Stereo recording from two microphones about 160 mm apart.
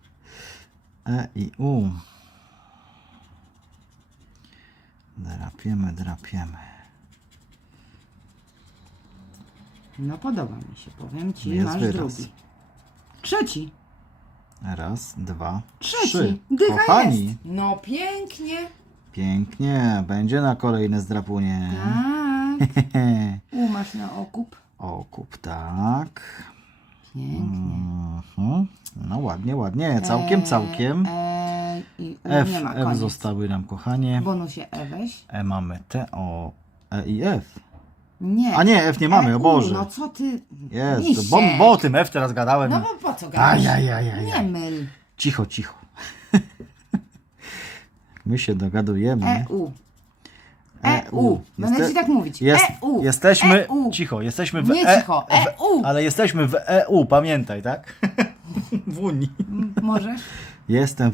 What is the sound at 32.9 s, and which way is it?
Speech, 10° right (ahead or behind).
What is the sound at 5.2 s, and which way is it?
Speech, 20° right (ahead or behind).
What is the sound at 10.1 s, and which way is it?
Speech, 10° left (ahead or behind).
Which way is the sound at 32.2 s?
5° right (ahead or behind).